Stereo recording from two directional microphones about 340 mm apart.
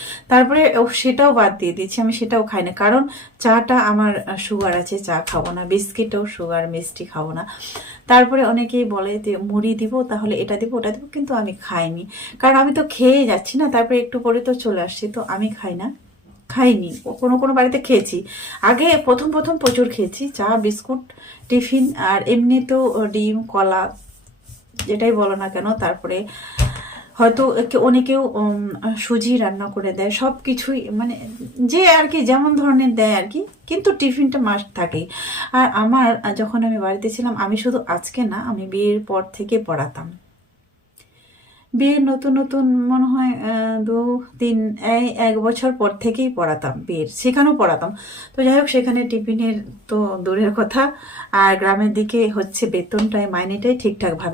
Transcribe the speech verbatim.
তারপরে সেটাও বাদ দিয়ে দিচ্ছি, আমি সেটাও খাই না, কারণ চাটা আমার সুগার আছে, চা খাবো না, বিস্কিটও সুগার, মিষ্টি খাবো না। তারপরে অনেকেই বলে যে মুড়ি দিব, তাহলে এটা দিব ওটা দিব, কিন্তু আমি খাইনি, কারণ আমি তো খেয়ে যাচ্ছি না, তারপরে একটু পরে তো চলে আসছি, তো আমি খাই না, খাইনি। কোনো কোনো বাড়িতে খেয়েছি, আগে প্রথম প্রথম প্রচুর খেয়েছি, চা বিস্কুট টিফিন, আর এমনি তো ডিম কলা যেটাই বলো না কেন। তারপরে হয়তো অনেকেও সুজি রান্না করে দেয়, সব কিছুই মানে যে আর কি যেমন ধরনের দেয় আর কি, কিন্তু টিফিনটা মাস্ট থাকেই। আর আমার যখন আমি বাড়িতে ছিলাম, আমি শুধু আজকে না, আমি বিয়ের পর থেকে পড়াতাম। বিয়ের নতুন নতুন মনে হয় দু তিন এই এক বছর পর থেকেই পড়াতাম, বিয়ের সেখানেও পড়াতাম। তো যাই হোক, সেখানে টিফিনের তো দূরের কথা, আর গ্রামের দিকে হচ্ছে বেতনটাই মাইনেটাই ঠিকঠাকভাবে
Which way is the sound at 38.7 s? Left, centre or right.
Centre.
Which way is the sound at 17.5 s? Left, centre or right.
Centre.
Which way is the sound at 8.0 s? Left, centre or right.
Centre.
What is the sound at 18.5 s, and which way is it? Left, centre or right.
Speech, centre.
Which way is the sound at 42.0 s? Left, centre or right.
Centre.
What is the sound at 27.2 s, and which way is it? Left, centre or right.
Speech, centre.